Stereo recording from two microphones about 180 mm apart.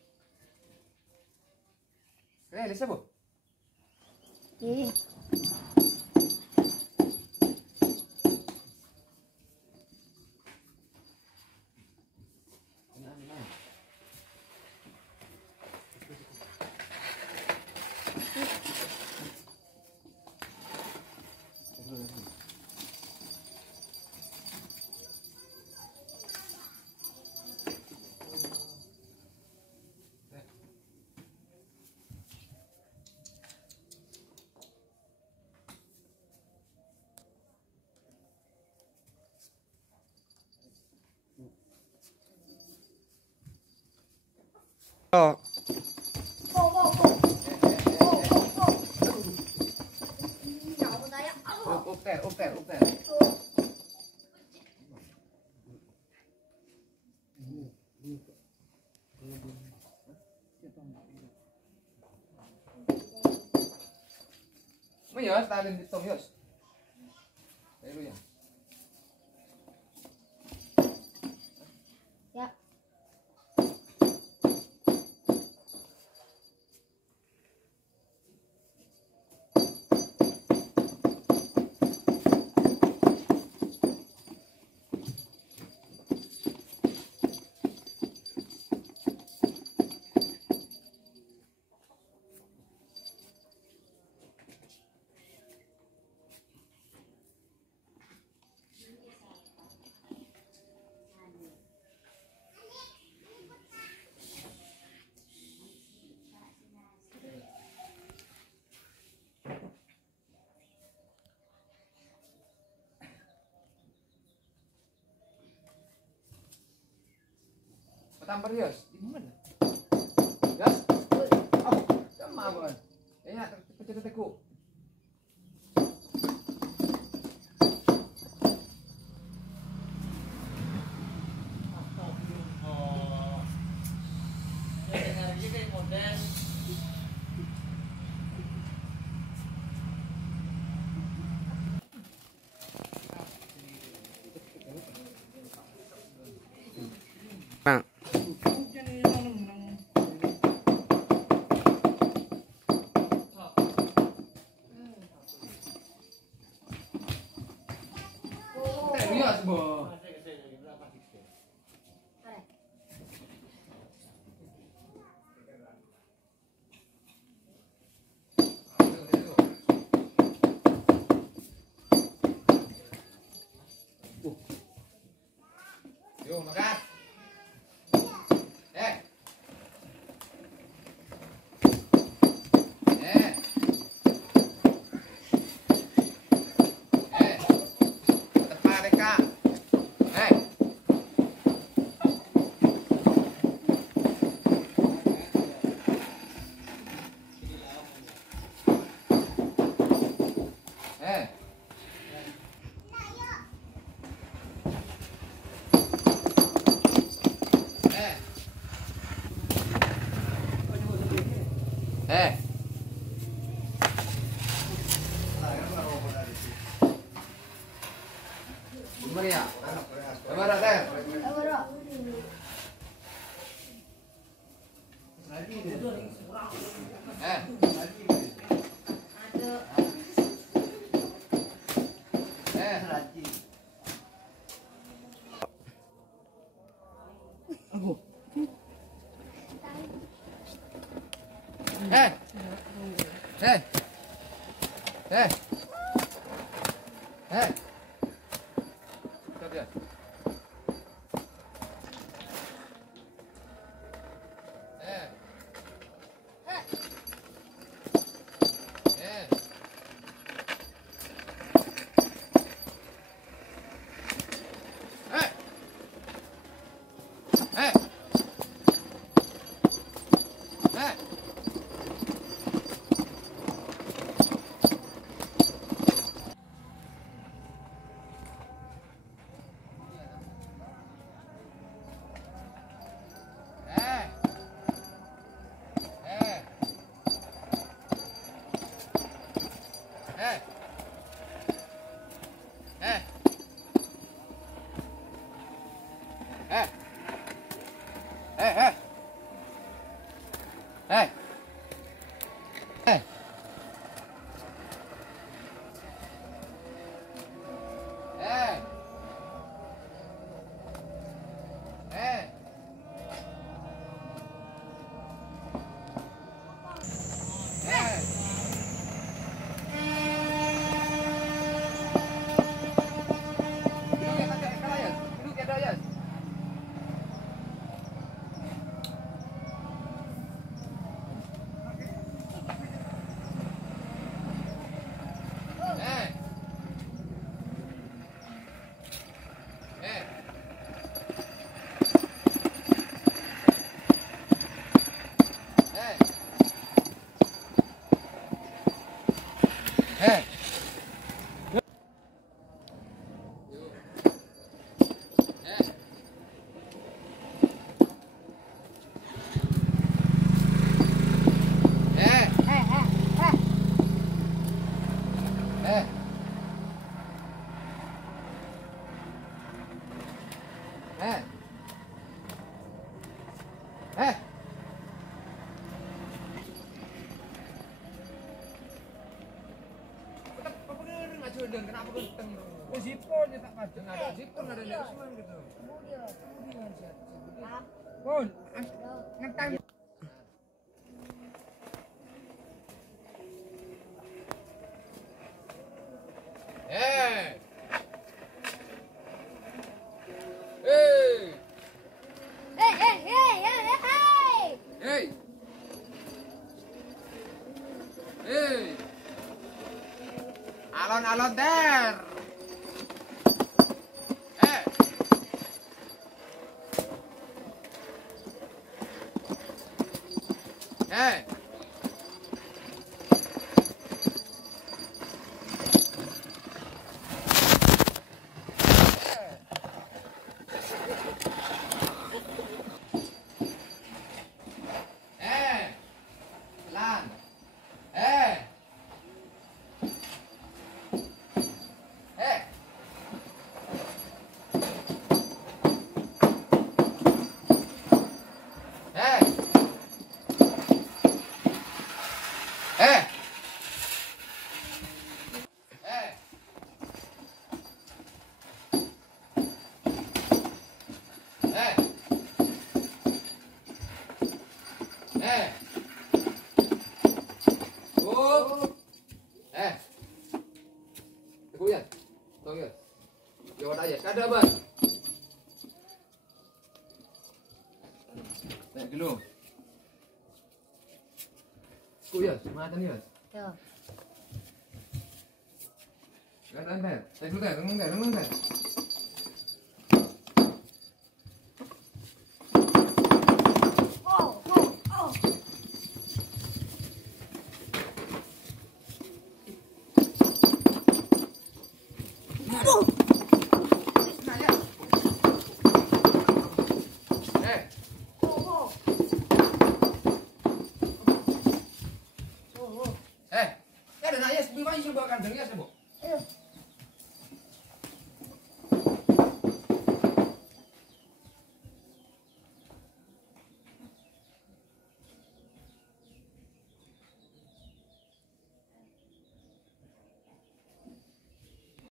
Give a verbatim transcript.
Kaya, lisa po. Okay. Oh. Oper, oper, oper. Mayos, talin dito, Yos. Pero yan. Ya. Tampar Yos, di mana? Yos? Oh, sama abang. Ya, pecah tekuk. Energi kayak model. Bang. Yo, makan. Eh. Eh. Eh. Tepat mereka. Eh. Eh. Eh. Maria. Kamera deh. Kamera. Eh. Eh. Aku. Eh. Eh. Eh. Eh. Coba. Eh. Eh. Eh. Eh. Eh. Kenapa genteng? Oh zipper dia tak ada, nggak ada zipper, nggak ada lersman gitu. Kemudian, kemudian siapa? Pun, ngentang. Eh, eh, eh, eh, eh, eh, eh, eh. Alon-alon der. Eh. Eh. Eh. Lan. Eh. Eh. Oh. Eh. Kemudian. Tunggu. Jawab aja. Kada bang. Naik dulu. Kemudian. Mana ni? Ya. Kada ber. Naik dulu dah. Tunggu dah. Tunggu dah. Kandangnya sih, Bu? Iya.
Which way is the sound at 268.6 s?
15° left (ahead or behind).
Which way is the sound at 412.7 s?
Centre (ahead or behind).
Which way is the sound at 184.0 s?
15° left (ahead or behind).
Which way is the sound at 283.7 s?
Centre (ahead or behind).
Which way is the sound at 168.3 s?
5° left (ahead or behind).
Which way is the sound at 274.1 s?
35° right (ahead or behind).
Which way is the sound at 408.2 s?
Centre (ahead or behind).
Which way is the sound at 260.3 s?
Centre (ahead or behind).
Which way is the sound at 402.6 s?
5° right (ahead or behind).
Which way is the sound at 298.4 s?
15° right (ahead or behind).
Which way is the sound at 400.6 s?
Centre (ahead or behind).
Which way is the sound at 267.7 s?
20° right (ahead or behind).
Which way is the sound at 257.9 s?
5° left (ahead or behind).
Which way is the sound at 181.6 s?
10° left (ahead or behind).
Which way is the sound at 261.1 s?
Centre (ahead or behind).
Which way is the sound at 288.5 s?
5° right (ahead or behind).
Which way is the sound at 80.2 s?
5° left (ahead or behind).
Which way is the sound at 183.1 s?
10° right (ahead or behind).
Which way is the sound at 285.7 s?
Centre (ahead or behind).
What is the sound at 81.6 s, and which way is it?
Clip-clop, centre (ahead or behind).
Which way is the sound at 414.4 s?
Centre (ahead or behind).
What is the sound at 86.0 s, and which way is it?
Dog, centre (ahead or behind).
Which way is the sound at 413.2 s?
10° right (ahead or behind).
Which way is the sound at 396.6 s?
5° right (ahead or behind).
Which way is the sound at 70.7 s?
10° right (ahead or behind).